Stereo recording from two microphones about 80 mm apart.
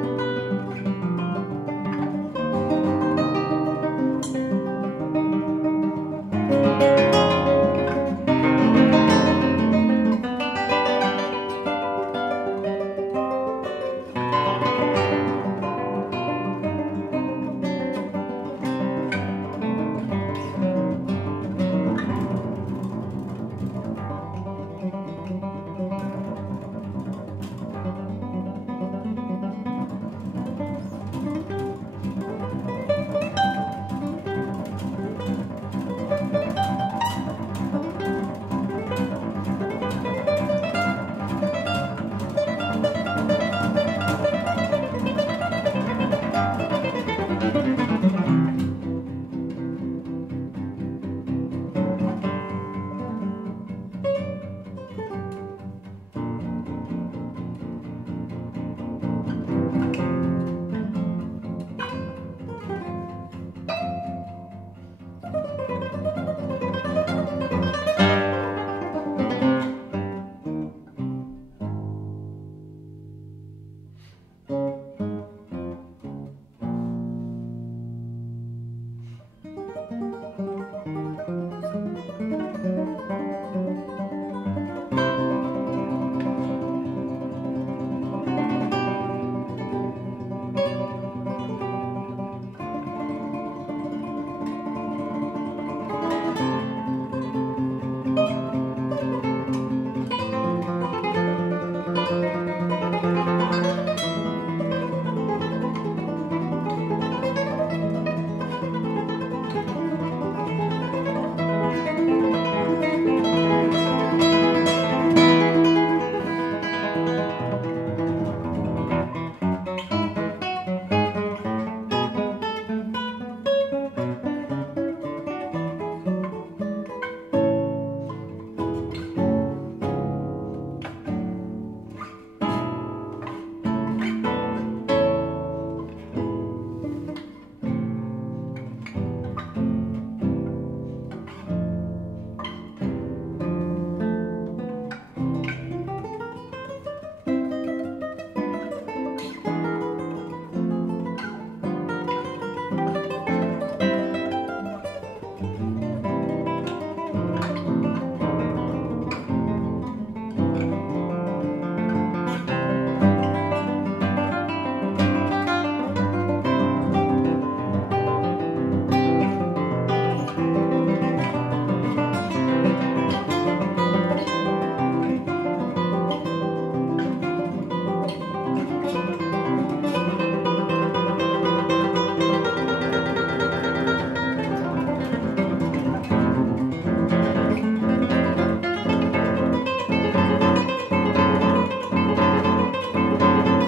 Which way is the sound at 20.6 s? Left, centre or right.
Left.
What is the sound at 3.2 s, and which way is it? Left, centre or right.
Music, left.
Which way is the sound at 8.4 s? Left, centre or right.
Centre.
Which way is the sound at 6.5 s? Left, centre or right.
Left.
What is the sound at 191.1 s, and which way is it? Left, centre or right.
Music, left.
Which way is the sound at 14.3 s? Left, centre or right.
Right.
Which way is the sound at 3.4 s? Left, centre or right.
Centre.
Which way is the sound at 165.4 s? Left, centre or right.
Right.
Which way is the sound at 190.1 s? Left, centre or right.
Left.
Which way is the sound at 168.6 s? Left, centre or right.
Left.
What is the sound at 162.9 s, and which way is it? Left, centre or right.
Music, left.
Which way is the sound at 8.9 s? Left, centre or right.
Left.